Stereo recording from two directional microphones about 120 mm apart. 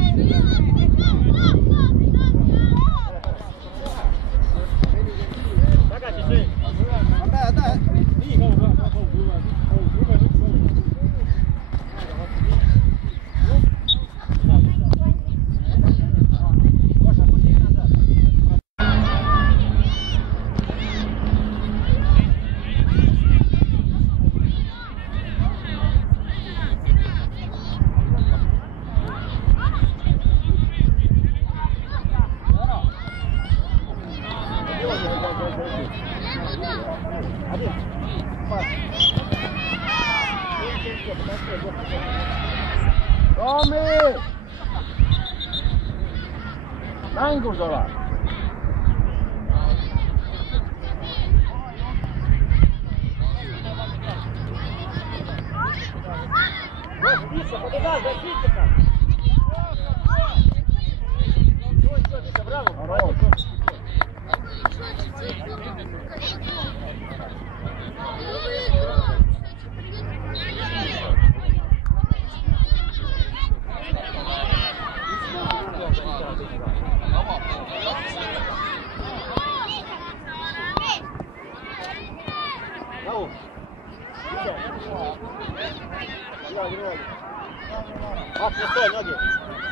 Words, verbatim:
Tommy!何個咗啦？Вот, не стой, ноги.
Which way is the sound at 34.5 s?
35° left (ahead or behind).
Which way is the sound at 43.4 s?
40° left (ahead or behind).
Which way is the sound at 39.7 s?
5° left (ahead or behind).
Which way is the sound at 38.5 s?
10° left (ahead or behind).